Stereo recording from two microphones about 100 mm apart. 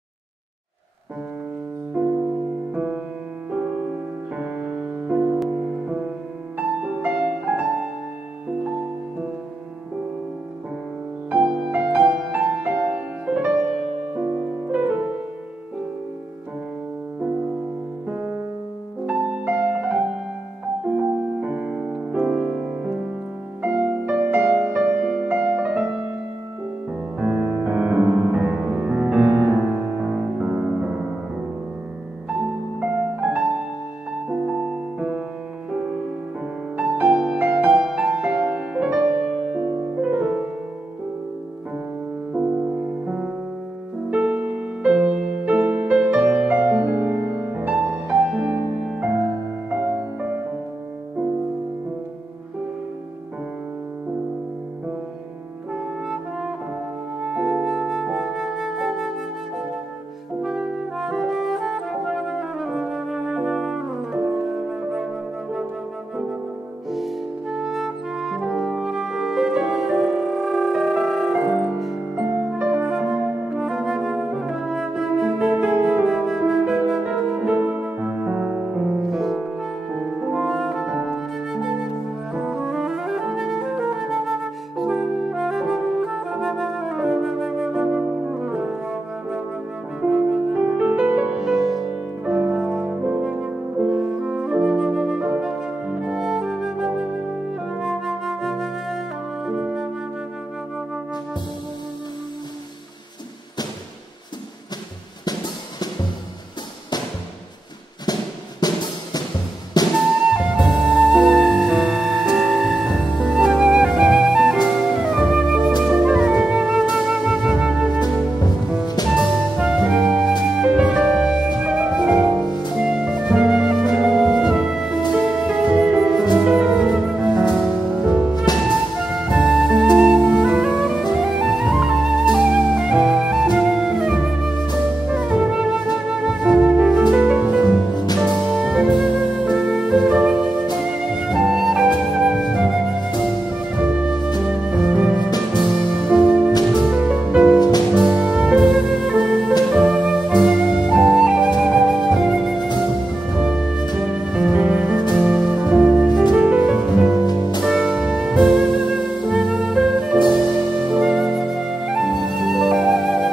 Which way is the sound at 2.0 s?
20° right (ahead or behind).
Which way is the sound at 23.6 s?
15° right (ahead or behind).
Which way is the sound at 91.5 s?
Centre (ahead or behind).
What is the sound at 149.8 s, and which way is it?
Flute, 5° right (ahead or behind).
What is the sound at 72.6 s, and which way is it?
Music, 10° right (ahead or behind).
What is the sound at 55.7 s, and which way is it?
Music, 5° right (ahead or behind).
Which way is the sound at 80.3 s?
Centre (ahead or behind).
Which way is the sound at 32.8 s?
15° right (ahead or behind).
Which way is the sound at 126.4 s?
10° right (ahead or behind).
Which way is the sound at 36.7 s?
15° right (ahead or behind).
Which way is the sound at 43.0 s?
10° right (ahead or behind).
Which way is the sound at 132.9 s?
10° right (ahead or behind).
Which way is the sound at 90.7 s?
15° right (ahead or behind).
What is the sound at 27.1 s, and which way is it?
Music, 10° right (ahead or behind).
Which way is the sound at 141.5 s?
5° right (ahead or behind).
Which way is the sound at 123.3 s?
10° right (ahead or behind).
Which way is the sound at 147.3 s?
10° right (ahead or behind).